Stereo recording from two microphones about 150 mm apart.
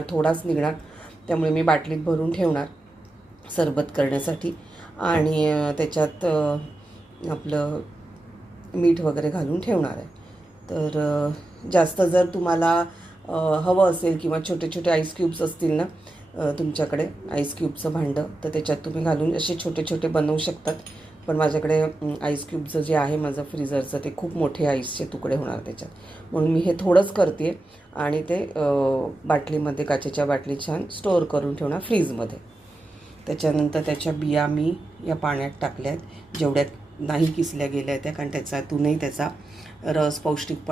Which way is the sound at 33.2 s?
Centre (ahead or behind).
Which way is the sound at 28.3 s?
5° left (ahead or behind).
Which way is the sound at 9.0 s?
10° left (ahead or behind).